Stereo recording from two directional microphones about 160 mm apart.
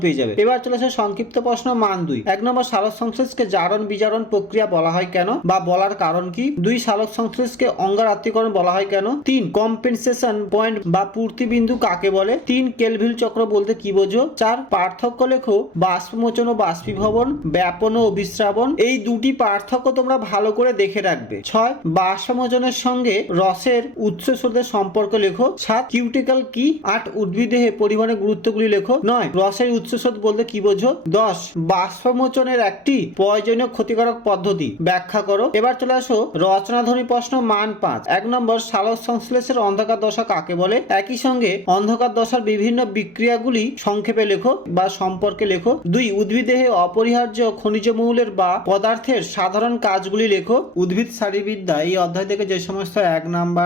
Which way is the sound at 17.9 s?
50° left (ahead or behind).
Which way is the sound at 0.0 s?
55° left (ahead or behind).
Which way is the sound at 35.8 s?
55° left (ahead or behind).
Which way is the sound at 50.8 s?
10° left (ahead or behind).